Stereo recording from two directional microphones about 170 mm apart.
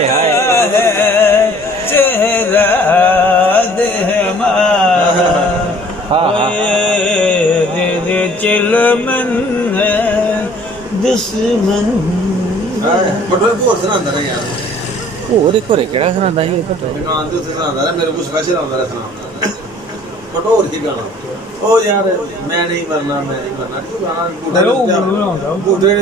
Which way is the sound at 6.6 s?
5° left (ahead or behind).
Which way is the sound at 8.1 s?
10° left (ahead or behind).